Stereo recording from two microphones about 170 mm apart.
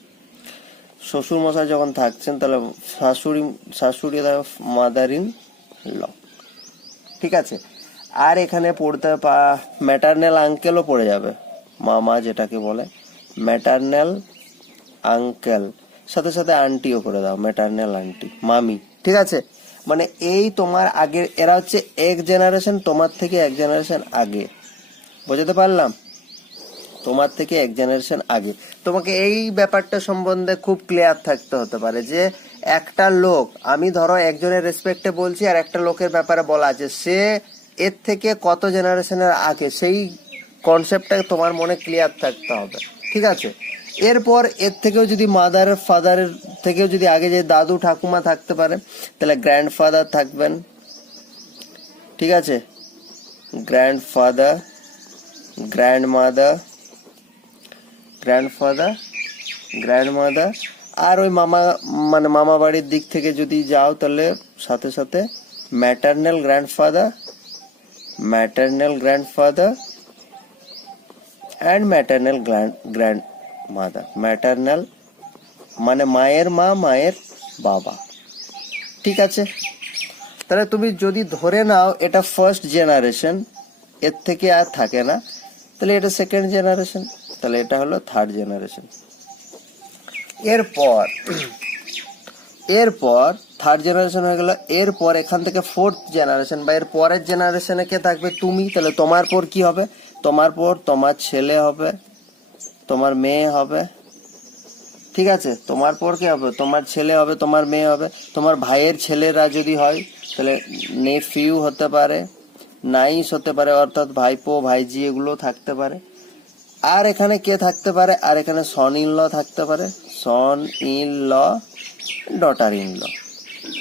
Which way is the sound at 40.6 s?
10° left (ahead or behind).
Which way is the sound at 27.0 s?
40° left (ahead or behind).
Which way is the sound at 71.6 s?
45° left (ahead or behind).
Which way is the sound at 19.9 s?
40° left (ahead or behind).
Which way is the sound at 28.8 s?
10° left (ahead or behind).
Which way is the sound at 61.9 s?
25° left (ahead or behind).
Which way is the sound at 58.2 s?
50° left (ahead or behind).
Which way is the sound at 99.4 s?
35° left (ahead or behind).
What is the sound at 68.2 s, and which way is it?
Speech, 45° left (ahead or behind).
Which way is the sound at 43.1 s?
20° left (ahead or behind).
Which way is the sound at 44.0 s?
50° left (ahead or behind).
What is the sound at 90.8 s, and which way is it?
Speech, 10° left (ahead or behind).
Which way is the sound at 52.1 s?
40° left (ahead or behind).